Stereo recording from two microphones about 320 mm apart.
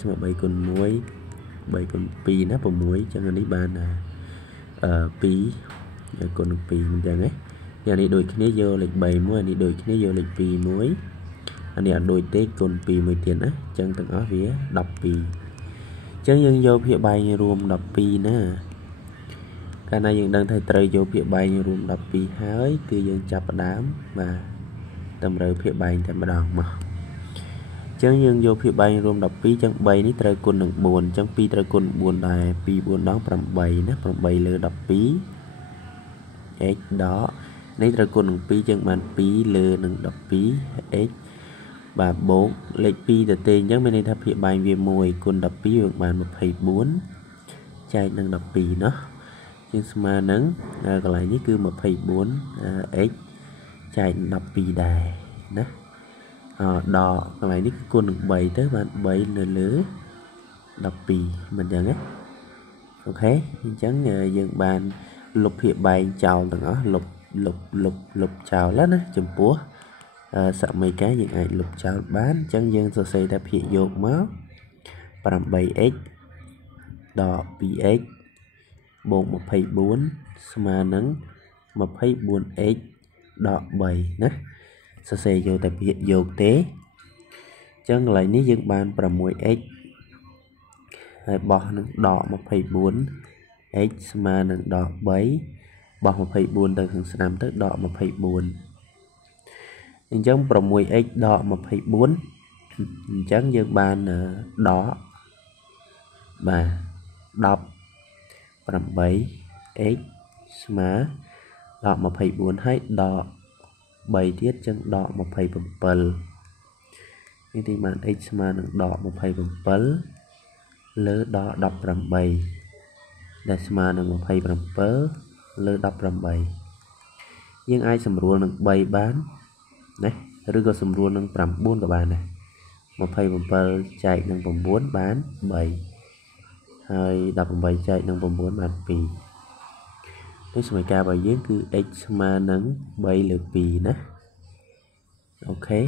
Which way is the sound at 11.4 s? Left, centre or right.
Left.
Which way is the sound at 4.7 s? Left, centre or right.
Left.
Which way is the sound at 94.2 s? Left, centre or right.
Left.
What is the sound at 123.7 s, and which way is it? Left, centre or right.
Speech, left.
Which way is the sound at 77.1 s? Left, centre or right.
Left.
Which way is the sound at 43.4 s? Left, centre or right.
Left.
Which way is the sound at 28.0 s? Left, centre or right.
Left.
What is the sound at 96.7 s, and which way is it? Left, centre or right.
Speech, left.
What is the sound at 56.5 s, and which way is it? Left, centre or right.
Speech, left.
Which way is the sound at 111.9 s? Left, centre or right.
Left.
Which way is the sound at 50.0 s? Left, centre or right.
Left.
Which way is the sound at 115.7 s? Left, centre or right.
Left.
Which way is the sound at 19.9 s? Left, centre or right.
Left.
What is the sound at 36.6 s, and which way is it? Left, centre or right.
Speech, left.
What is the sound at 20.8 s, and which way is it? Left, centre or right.
Speech, left.